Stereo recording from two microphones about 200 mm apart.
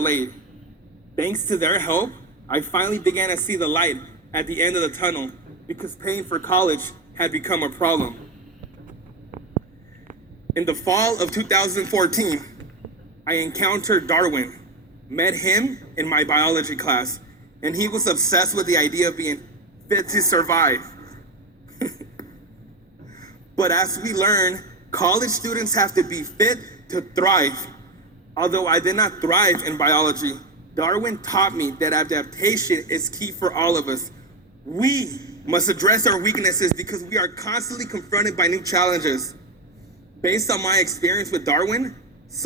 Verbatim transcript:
late. Thanks to their help, I finally began to see the light at the end of the tunnel because paying for college had become a problem. In the fall of two thousand fourteen, I encountered Darwin, met him in my biology class, and he was obsessed with the idea of being fit to survive. But as we learn, college students have to be fit to thrive. Although I did not thrive in biology, Darwin taught me that adaptation is key for all of us. We must address our weaknesses because we are constantly confronted by new challenges. Based on my experience with Darwin,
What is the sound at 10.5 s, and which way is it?
A man's voice, 15° left (ahead or behind).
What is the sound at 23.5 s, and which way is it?
A man's voice, 15° left (ahead or behind).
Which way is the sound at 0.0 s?
10° left (ahead or behind).